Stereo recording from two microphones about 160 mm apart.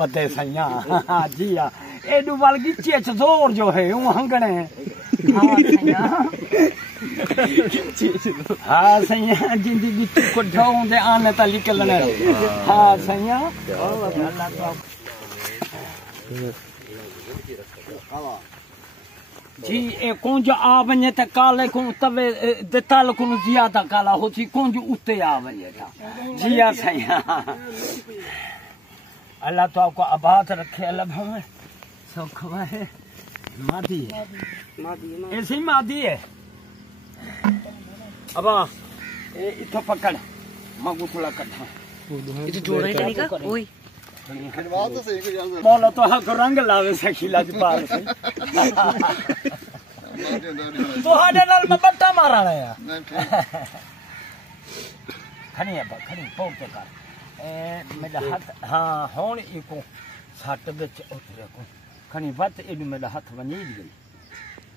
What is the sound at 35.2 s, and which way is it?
Speech, 20° left (ahead or behind).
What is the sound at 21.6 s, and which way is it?
Speech, 25° left (ahead or behind).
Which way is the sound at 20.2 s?
35° left (ahead or behind).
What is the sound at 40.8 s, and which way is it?
Speech, 10° left (ahead or behind).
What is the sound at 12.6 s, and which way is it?
Speech, 20° left (ahead or behind).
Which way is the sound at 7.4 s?
30° right (ahead or behind).